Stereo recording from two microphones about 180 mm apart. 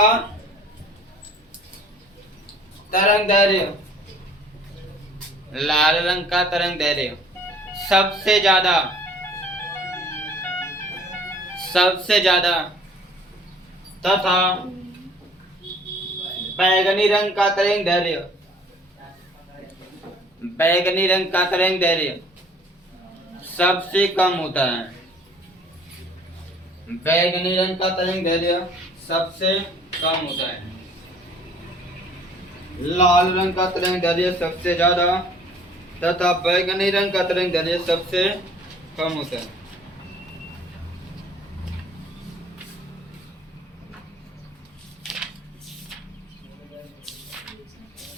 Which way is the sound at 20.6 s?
15° left (ahead or behind).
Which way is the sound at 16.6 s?
5° left (ahead or behind).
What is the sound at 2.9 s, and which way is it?
Speech, 45° left (ahead or behind).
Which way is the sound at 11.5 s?
5° left (ahead or behind).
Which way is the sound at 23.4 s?
10° left (ahead or behind).